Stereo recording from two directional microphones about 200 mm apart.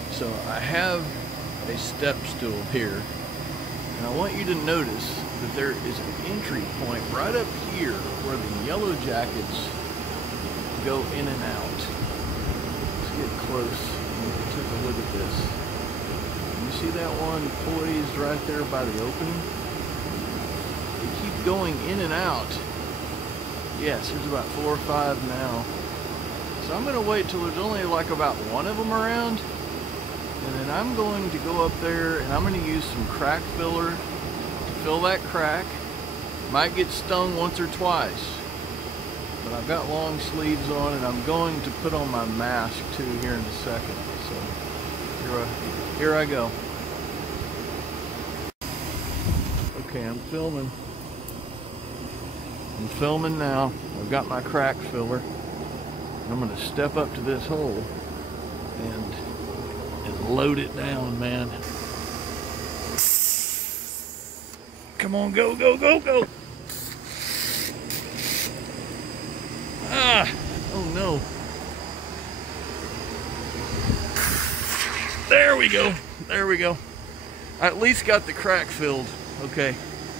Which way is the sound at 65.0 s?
25° right (ahead or behind).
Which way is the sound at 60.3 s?
Centre (ahead or behind).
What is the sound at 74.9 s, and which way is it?
Speech, 10° right (ahead or behind).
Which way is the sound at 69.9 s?
5° left (ahead or behind).